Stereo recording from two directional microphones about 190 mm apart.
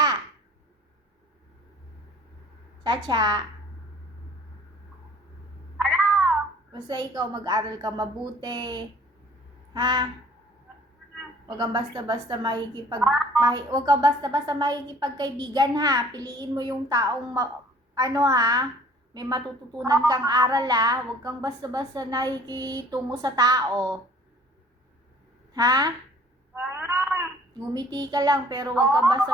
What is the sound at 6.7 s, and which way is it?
A woman's voice, 20° right (ahead or behind).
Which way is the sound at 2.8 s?
20° right (ahead or behind).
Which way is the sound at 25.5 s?
20° right (ahead or behind).